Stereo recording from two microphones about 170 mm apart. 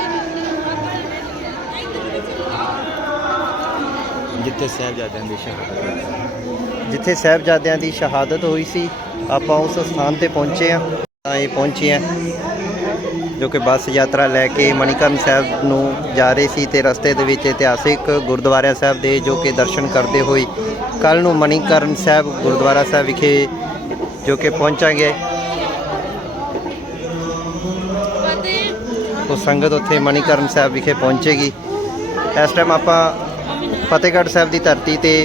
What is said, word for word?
ਜਿੱਥੇ ਸਾਹਿਬਜ਼ਾਦਿਆਂ ਦੀ ਸ਼ਹਾਦਤ ਜਿੱਥੇ ਸਾਹਿਬਜ਼ਾਦਿਆਂ ਦੀ ਸ਼ਹਾਦਤ ਹੋਈ ਸੀ ਆਪਾਂ ਉਸ ਸਥਾਨ ਤੇ ਪਹੁੰਚੇ ਹਾਂ। ਤਾਂ ਇਹ ਪਹੁੰਚੇ ਹਾਂ ਜੋ ਕਿ ਬੱਸ ਯਾਤਰਾ ਲੈ ਕੇ ਮਣੀਕਰਨ ਸਾਹਿਬ ਨੂੰ ਜਾ ਰਹੇ ਸੀ ਅਤੇ ਰਸਤੇ ਦੇ ਵਿੱਚ ਇਤਿਹਾਸਿਕ ਗੁਰਦੁਆਰਾ ਸਾਹਿਬ ਦੇ ਜੋ ਕਿ ਦਰਸ਼ਨ ਕਰਦੇ ਹੋਏ ਕੱਲ੍ਹ ਨੂੰ ਮਣੀਕਰਨ ਸਾਹਿਬ ਗੁਰਦੁਆਰਾ ਸਾਹਿਬ ਵਿਖੇ ਜੋ ਕਿ ਪਹੁੰਚਾਂਗੇ। ਉਹ ਸੰਗਤ ਉੱਥੇ ਮਣੀਕਰਨ ਸਾਹਿਬ ਵਿਖੇ ਪਹੁੰਚੇਗੀ। ਇਸ ਟਾਈਮ ਆਪਾਂ ਫਤਿਹਗੜ੍ਹ ਸਾਹਿਬ ਦੀ ਧਰਤੀ 'ਤੇ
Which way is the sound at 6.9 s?
20° left (ahead or behind).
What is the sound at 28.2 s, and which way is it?
Music, 50° right (ahead or behind).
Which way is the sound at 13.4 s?
30° left (ahead or behind).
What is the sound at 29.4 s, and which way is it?
Speech, 35° left (ahead or behind).